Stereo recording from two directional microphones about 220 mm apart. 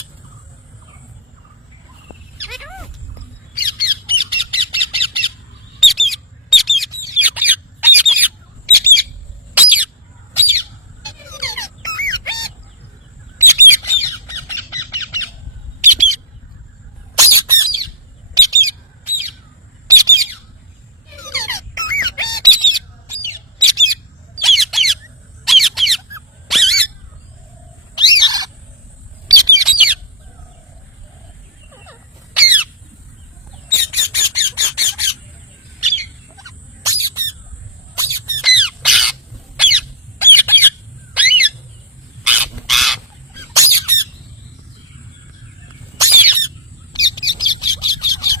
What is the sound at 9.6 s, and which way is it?
Squawk, 5° right (ahead or behind).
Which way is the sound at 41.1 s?
5° right (ahead or behind).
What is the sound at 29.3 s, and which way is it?
Bird, 15° right (ahead or behind).